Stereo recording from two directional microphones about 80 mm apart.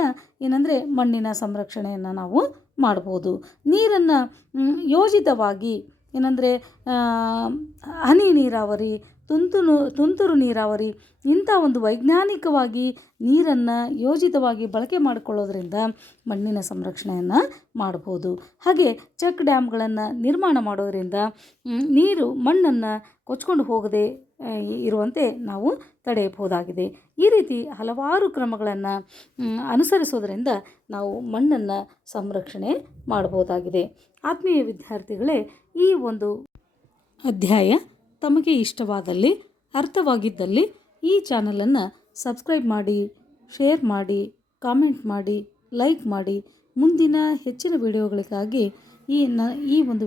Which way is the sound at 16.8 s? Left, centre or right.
Left.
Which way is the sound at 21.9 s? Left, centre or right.
Left.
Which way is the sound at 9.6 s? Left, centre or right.
Left.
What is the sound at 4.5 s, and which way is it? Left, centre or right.
Speech, left.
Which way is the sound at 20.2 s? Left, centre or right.
Centre.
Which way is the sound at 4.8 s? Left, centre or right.
Left.